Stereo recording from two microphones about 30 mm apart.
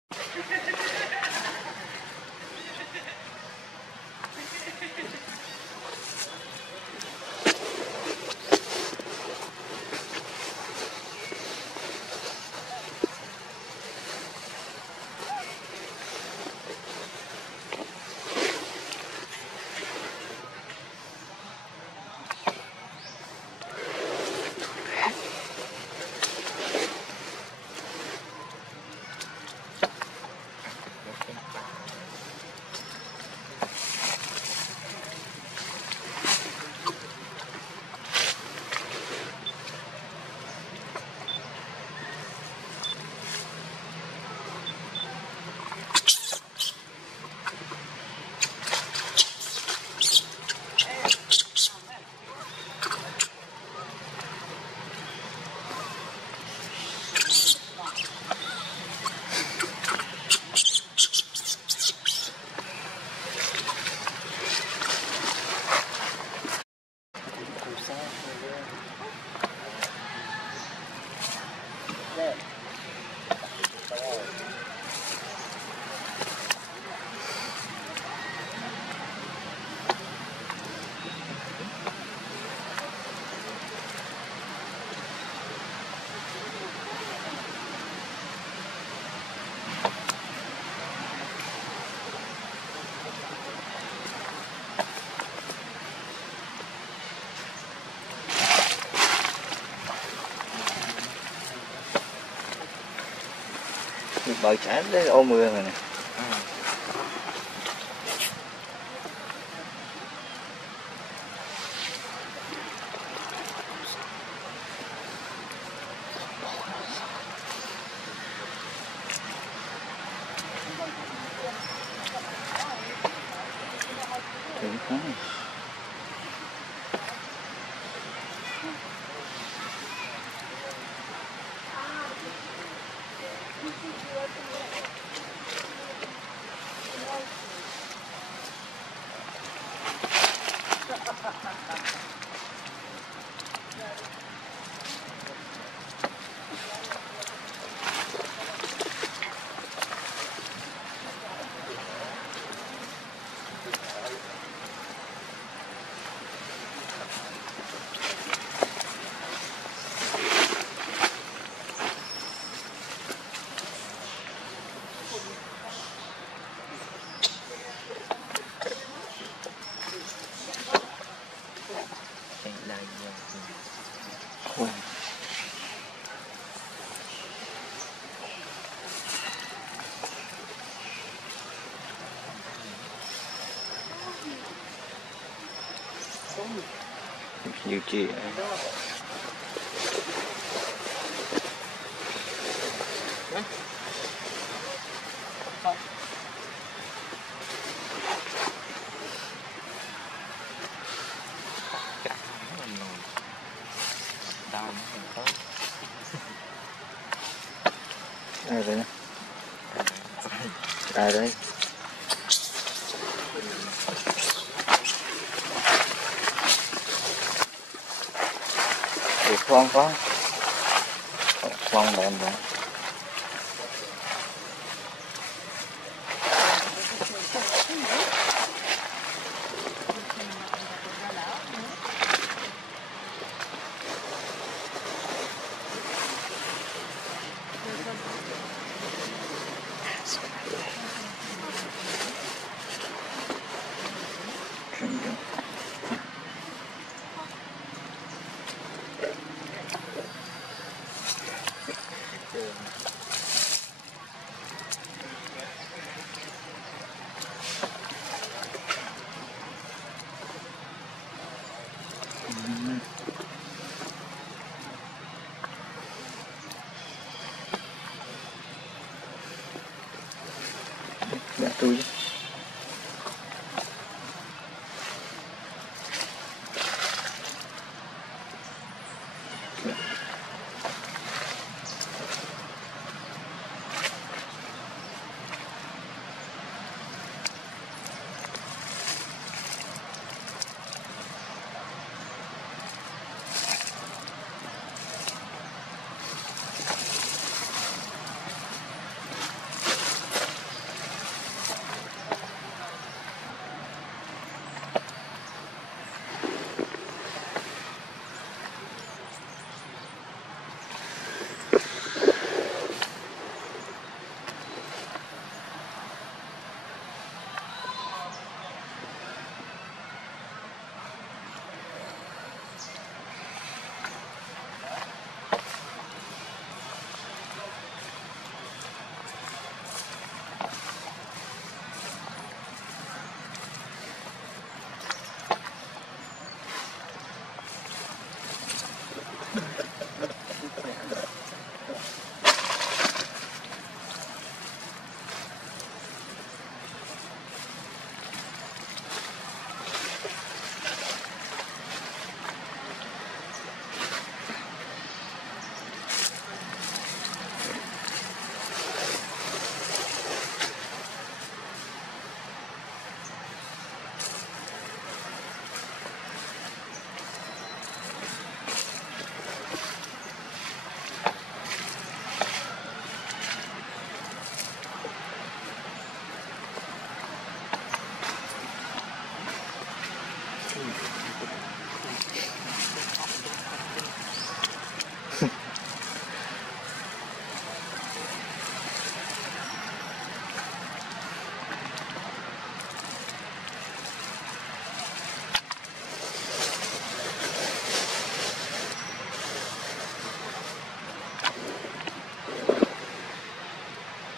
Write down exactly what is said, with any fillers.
Bờ chả đến ô mưa rồi nè. Như chị Đây rồi nè. Đây đây. Thì khoan quá. Khoan lại em vậy. Dạ tôi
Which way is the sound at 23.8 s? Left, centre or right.
Centre.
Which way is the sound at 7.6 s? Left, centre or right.
Centre.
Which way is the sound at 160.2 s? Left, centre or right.
Right.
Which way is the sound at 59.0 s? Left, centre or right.
Centre.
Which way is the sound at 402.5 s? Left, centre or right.
Centre.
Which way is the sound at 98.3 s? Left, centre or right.
Right.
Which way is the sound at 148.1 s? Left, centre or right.
Centre.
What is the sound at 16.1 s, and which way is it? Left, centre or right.
Boat, centre.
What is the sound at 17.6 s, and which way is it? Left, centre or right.
Boat, centre.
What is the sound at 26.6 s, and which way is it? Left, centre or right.
Vehicle, centre.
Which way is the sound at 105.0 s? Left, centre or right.
Centre.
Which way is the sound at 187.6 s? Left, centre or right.
Left.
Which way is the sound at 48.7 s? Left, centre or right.
Centre.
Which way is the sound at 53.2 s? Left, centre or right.
Left.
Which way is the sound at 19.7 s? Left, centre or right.
Centre.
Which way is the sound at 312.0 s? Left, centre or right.
Centre.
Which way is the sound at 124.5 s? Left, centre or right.
Centre.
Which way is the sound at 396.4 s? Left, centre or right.
Centre.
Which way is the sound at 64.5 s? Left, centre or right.
Left.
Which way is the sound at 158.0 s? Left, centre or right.
Centre.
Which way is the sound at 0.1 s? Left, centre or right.
Centre.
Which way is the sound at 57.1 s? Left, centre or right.
Centre.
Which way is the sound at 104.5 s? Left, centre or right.
Centre.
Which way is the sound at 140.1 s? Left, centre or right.
Right.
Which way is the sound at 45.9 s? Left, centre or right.
Centre.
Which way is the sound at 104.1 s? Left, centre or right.
Centre.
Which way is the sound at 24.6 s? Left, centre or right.
Centre.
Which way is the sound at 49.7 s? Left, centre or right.
Left.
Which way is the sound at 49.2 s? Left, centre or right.
Centre.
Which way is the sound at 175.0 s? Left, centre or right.
Centre.